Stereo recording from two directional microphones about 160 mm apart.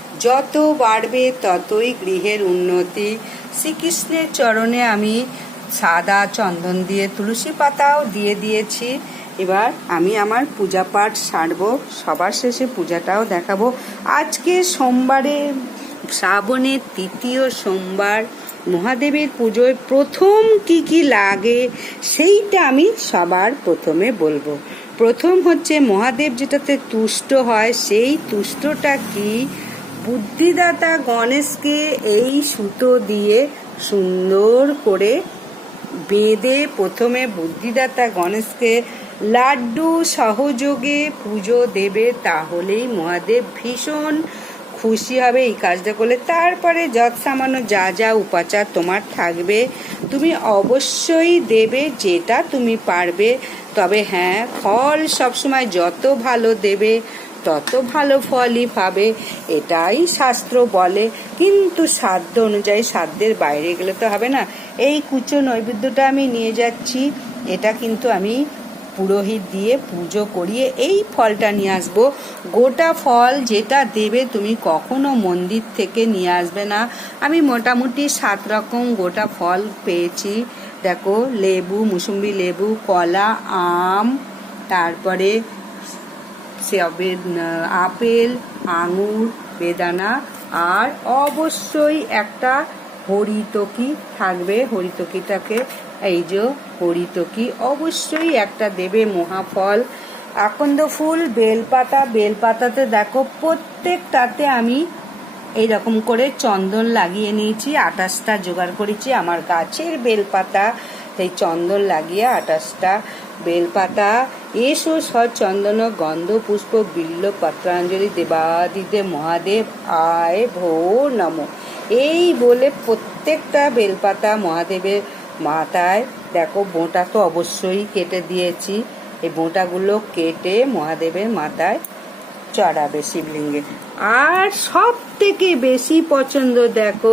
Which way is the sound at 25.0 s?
Centre (ahead or behind).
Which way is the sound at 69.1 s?
5° right (ahead or behind).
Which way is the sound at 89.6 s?
5° left (ahead or behind).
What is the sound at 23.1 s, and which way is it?
Speech, 30° right (ahead or behind).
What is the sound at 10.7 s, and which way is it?
Speech, 15° right (ahead or behind).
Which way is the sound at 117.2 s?
Centre (ahead or behind).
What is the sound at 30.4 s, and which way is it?
Speech, 15° right (ahead or behind).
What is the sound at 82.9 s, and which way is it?
Speech, 10° left (ahead or behind).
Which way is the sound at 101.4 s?
15° right (ahead or behind).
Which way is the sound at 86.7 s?
5° left (ahead or behind).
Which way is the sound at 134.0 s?
10° right (ahead or behind).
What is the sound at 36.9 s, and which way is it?
Speech, 5° right (ahead or behind).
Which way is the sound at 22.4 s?
40° right (ahead or behind).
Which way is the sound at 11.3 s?
Centre (ahead or behind).